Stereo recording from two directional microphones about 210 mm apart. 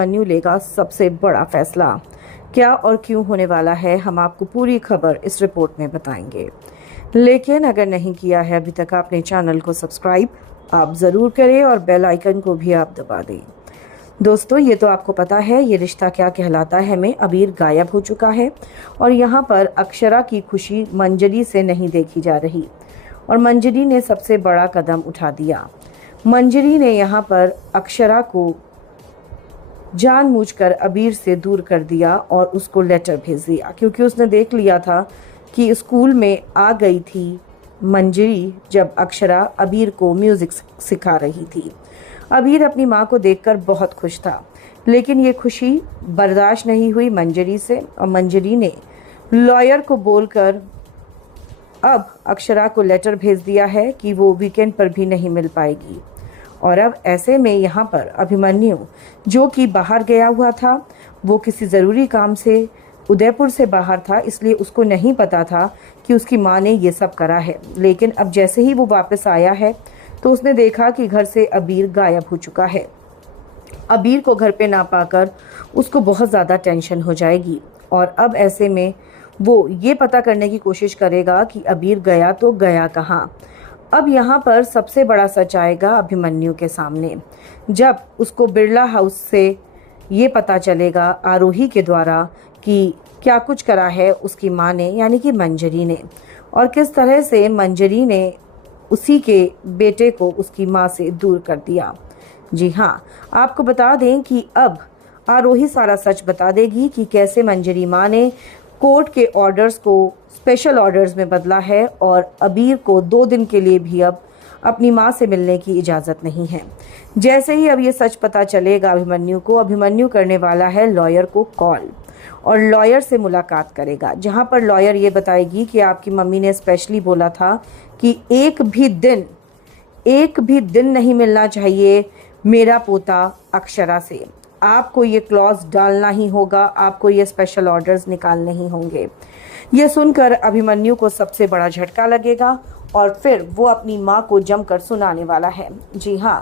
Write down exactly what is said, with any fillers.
New लेगा सबसे बड़ा फैसला। क्या और क्यों होने वाला है, हम आपको पूरी खबर इस रिपोर्ट में बताएंगे। लेकिन अगर नहीं किया है अभी तक आपने चैनल को सब्सक्राइब, आप ज़रूर करें और बेल आइकन को भी आप दबा दें। दोस्तों, ये तो आपको पता है ये रिश्ता क्या कहलाता है में अबीर गायब हो चुका है और यहाँ पर अक्षरा की खुशी मंजरी से नहीं देखी जा रही और मंजरी ने सबसे बड़ा कदम उठा दिया। मंजरी ने यहाँ पर अक्षरा को जानबूझकर अबीर से दूर कर दिया और उसको लेटर भेज दिया, क्योंकि उसने देख लिया था कि स्कूल में आ गई थी मंजरी जब अक्षरा अबीर को म्यूज़िक सिखा रही थी। अबीर अपनी माँ को देखकर बहुत खुश था, लेकिन ये खुशी बर्दाश्त नहीं हुई मंजरी से और मंजरी ने लॉयर को बोलकर अब अक्षरा को लेटर भेज दिया है कि वो वीकेंड पर भी नहीं मिल पाएगी। और अब ऐसे में यहाँ पर अभिमन्यु जो कि बाहर गया हुआ था, वो किसी ज़रूरी काम से उदयपुर से बाहर था, इसलिए उसको नहीं पता था कि उसकी माँ ने ये सब करा है। लेकिन अब जैसे ही वो वापस आया है तो उसने देखा कि घर से अबीर गायब हो चुका है। अबीर को घर पे ना पाकर उसको बहुत ज़्यादा टेंशन हो जाएगी और अब ऐसे में वो ये पता करने की कोशिश करेगा कि अबीर गया तो गया कहाँ। अब यहाँ पर सबसे बड़ा सच आएगा अभिमन्यु के सामने, जब उसको बिरला हाउस से ये पता चलेगा आरोही के द्वारा कि क्या कुछ करा है उसकी माँ ने, यानी कि मंजरी ने, और किस तरह से मंजरी ने उसी के बेटे को उसकी माँ से दूर कर दिया। जी हाँ, आपको बता दें कि अब आरोही सारा सच बता देगी कि कैसे मंजरी माँ ने कोर्ट के ऑर्डर्स को स्पेशल ऑर्डर्स में बदला है और अबीर को दो दिन के लिए भी अब अपनी माँ से मिलने की इजाज़त नहीं है। जैसे ही अब ये सच पता चलेगा अभिमन्यु को, अभिमन्यु करने वाला है लॉयर को कॉल और लॉयर से मुलाकात करेगा, जहाँ पर लॉयर ये बताएगी कि आपकी मम्मी ने स्पेशली बोला था कि एक भी दिन एक भी दिन नहीं मिलना चाहिए मेरा पोता अक्षरा से। आपको ये क्लॉज डालना ही होगा, आपको ये स्पेशल ऑर्डर्स निकालने ही होंगे। ये सुनकर अभिमन्यु को सबसे बड़ा झटका लगेगा और फिर वो अपनी माँ को जमकर सुनाने वाला है। जी हाँ,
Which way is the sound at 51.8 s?
50° left (ahead or behind).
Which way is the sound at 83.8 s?
50° left (ahead or behind).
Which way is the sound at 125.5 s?
50° left (ahead or behind).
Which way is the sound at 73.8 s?
50° left (ahead or behind).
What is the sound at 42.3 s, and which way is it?
Speech, 50° left (ahead or behind).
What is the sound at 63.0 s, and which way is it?
Speech, 50° left (ahead or behind).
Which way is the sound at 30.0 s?
50° left (ahead or behind).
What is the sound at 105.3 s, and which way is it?
A woman's voice, 50° left (ahead or behind).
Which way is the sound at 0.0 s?
50° left (ahead or behind).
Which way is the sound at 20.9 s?
50° left (ahead or behind).